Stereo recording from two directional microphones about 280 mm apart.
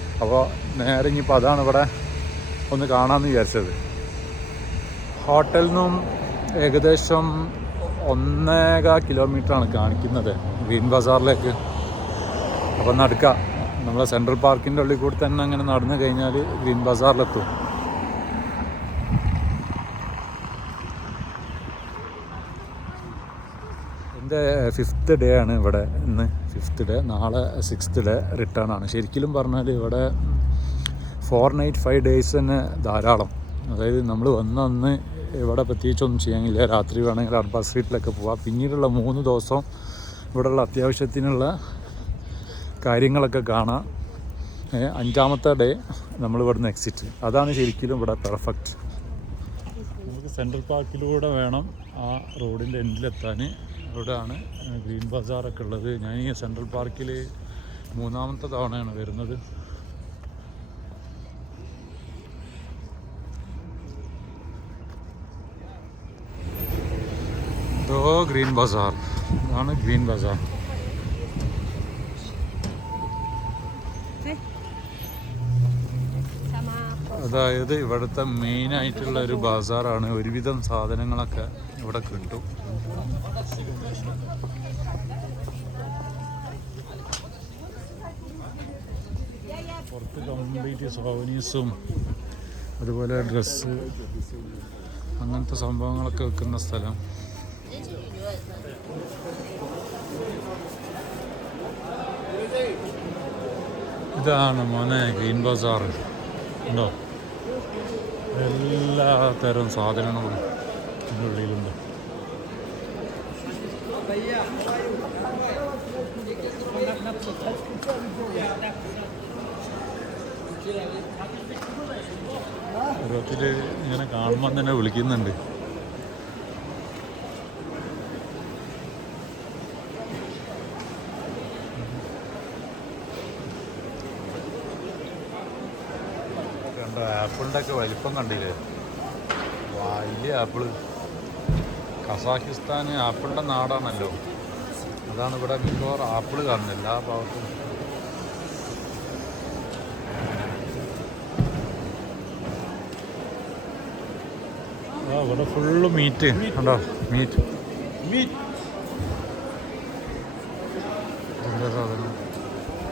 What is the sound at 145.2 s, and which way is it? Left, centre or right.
Speech, centre.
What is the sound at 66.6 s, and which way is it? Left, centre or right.
Vehicle, right.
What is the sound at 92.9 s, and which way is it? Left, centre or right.
Speech, centre.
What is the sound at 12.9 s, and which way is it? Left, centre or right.
Speech, centre.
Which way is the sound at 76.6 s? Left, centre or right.
Right.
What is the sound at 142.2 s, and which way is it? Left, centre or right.
Speech, centre.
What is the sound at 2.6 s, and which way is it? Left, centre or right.
Speech, left.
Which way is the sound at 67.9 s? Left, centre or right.
Centre.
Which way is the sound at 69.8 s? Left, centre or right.
Centre.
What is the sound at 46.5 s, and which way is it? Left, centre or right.
Speech, centre.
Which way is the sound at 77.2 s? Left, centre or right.
Centre.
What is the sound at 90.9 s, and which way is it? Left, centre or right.
Speech, right.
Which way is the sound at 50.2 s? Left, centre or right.
Right.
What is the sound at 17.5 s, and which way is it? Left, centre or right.
Vehicle, left.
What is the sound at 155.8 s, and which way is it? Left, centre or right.
Speech, centre.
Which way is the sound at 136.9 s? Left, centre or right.
Centre.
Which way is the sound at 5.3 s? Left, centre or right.
Centre.